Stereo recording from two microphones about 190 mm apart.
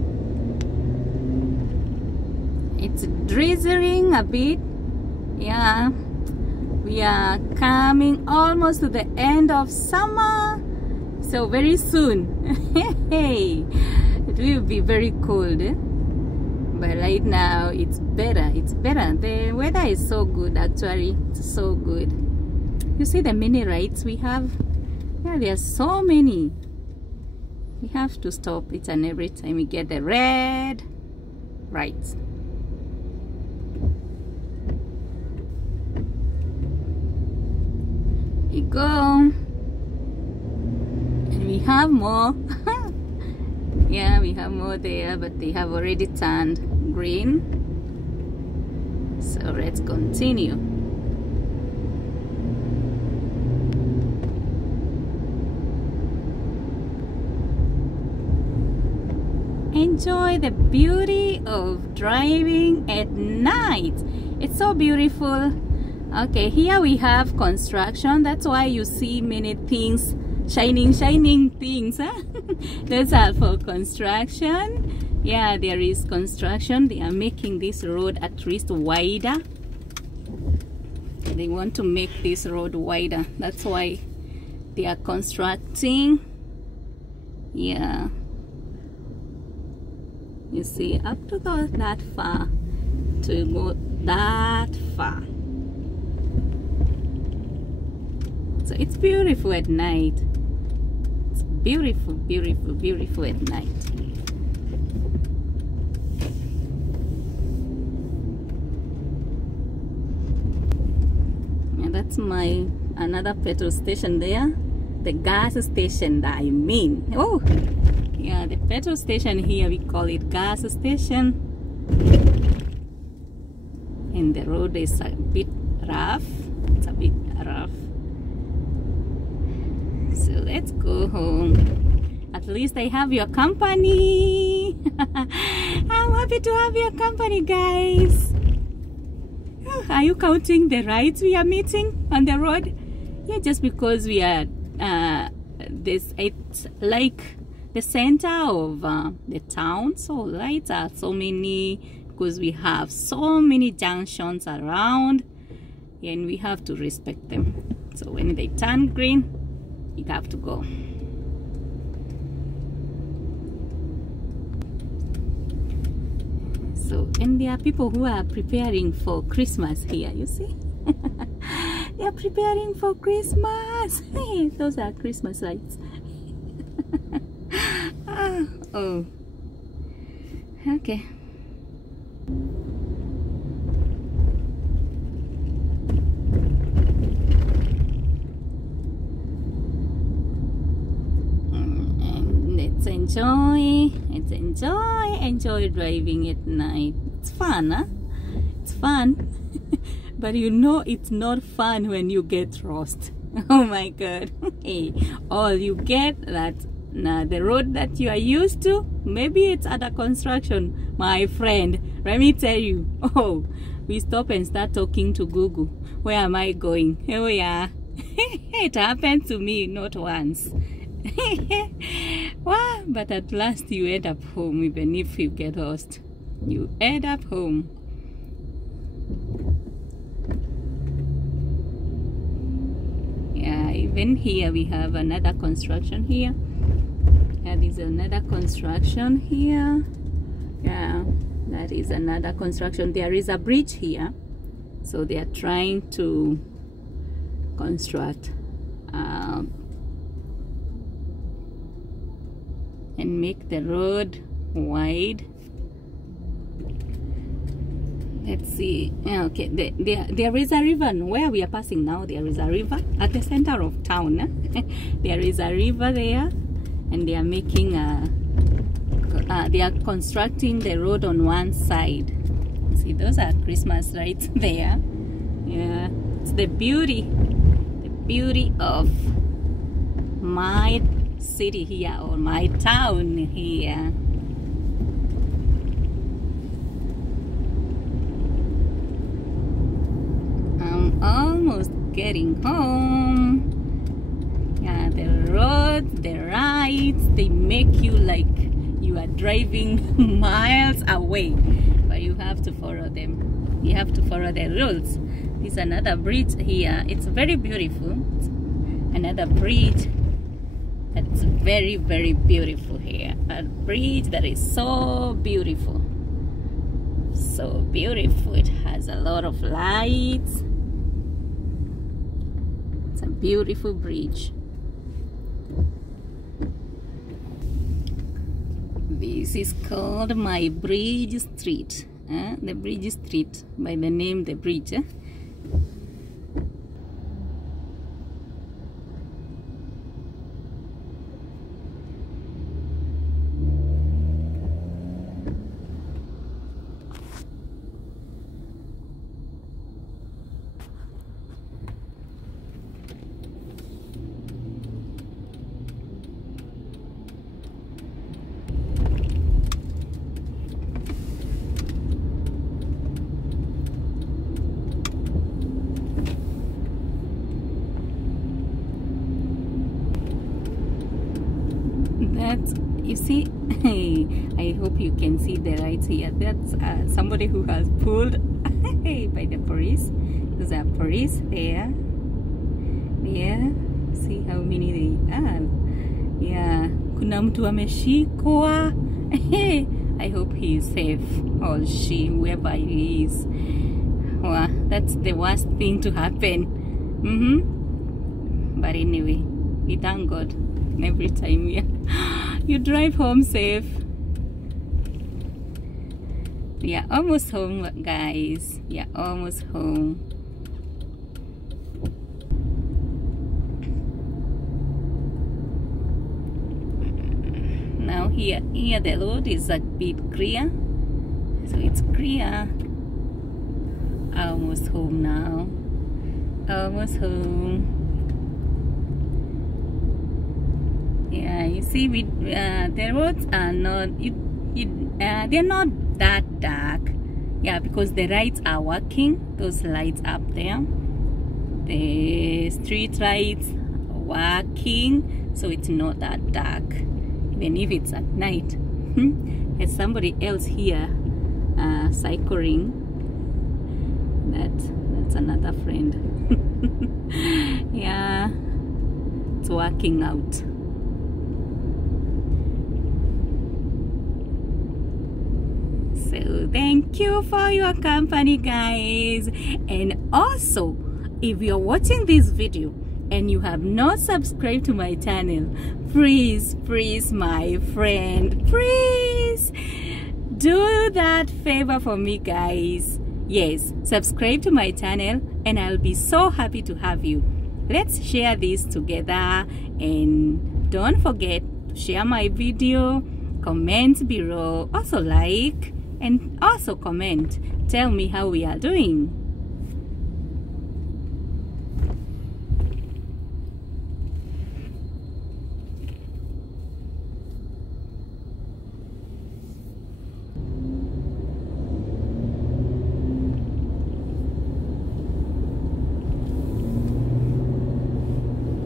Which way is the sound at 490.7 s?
25° left (ahead or behind).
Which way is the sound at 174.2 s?
Centre (ahead or behind).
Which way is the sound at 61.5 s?
20° left (ahead or behind).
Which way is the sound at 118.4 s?
5° right (ahead or behind).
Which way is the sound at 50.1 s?
5° right (ahead or behind).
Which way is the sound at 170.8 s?
15° left (ahead or behind).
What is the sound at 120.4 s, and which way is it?
Speech, 30° left (ahead or behind).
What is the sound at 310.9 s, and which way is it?
Speech, centre (ahead or behind).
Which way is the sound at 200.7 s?
25° left (ahead or behind).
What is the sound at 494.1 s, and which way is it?
A woman's voice, 5° right (ahead or behind).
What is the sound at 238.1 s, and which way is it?
A woman's voice, 10° left (ahead or behind).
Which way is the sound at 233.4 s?
Centre (ahead or behind).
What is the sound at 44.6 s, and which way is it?
Speech, 20° left (ahead or behind).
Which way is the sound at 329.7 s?
35° left (ahead or behind).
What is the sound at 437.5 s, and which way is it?
Speech, centre (ahead or behind).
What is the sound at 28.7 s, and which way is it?
Speech, centre (ahead or behind).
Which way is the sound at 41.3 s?
20° left (ahead or behind).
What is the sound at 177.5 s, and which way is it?
Gasp, centre (ahead or behind).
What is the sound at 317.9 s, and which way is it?
Speech, centre (ahead or behind).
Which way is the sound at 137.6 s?
30° left (ahead or behind).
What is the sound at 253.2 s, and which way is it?
Speech, 25° left (ahead or behind).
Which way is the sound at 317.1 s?
30° left (ahead or behind).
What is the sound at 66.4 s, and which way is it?
Speech, centre (ahead or behind).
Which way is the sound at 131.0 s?
Centre (ahead or behind).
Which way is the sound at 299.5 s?
Centre (ahead or behind).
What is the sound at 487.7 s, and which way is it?
A woman's voice, centre (ahead or behind).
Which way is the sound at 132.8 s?
25° left (ahead or behind).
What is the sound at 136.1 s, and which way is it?
Speech, centre (ahead or behind).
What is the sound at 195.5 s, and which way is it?
Speech, 5° right (ahead or behind).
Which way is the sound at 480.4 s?
Centre (ahead or behind).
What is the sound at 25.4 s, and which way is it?
Speech, centre (ahead or behind).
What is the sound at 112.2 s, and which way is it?
A woman's voice, 20° left (ahead or behind).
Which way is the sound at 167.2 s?
Centre (ahead or behind).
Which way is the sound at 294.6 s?
45° left (ahead or behind).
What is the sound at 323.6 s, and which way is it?
Speech, centre (ahead or behind).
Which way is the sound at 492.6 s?
Centre (ahead or behind).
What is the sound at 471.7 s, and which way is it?
A woman's voice, centre (ahead or behind).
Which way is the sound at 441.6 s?
5° right (ahead or behind).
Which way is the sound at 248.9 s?
10° left (ahead or behind).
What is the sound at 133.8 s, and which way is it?
Speech, 5° right (ahead or behind).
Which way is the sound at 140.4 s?
Centre (ahead or behind).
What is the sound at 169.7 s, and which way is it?
A woman's voice, 20° left (ahead or behind).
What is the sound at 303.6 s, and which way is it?
Speech, centre (ahead or behind).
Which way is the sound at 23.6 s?
Centre (ahead or behind).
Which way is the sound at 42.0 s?
20° left (ahead or behind).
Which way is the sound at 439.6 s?
5° right (ahead or behind).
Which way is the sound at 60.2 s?
Centre (ahead or behind).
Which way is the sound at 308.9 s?
Centre (ahead or behind).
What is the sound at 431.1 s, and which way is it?
Speech, 5° right (ahead or behind).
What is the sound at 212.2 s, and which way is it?
Speech, centre (ahead or behind).